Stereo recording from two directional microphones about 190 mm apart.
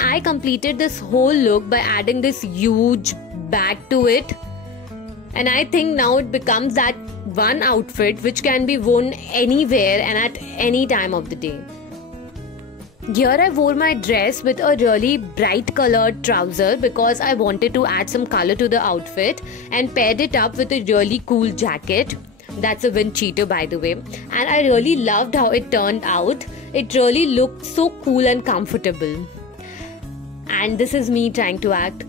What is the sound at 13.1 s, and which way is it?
A woman's voice, 55° left (ahead or behind).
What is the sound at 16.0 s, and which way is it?
A woman's voice, 45° left (ahead or behind).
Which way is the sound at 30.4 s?
40° left (ahead or behind).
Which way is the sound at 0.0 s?
50° left (ahead or behind).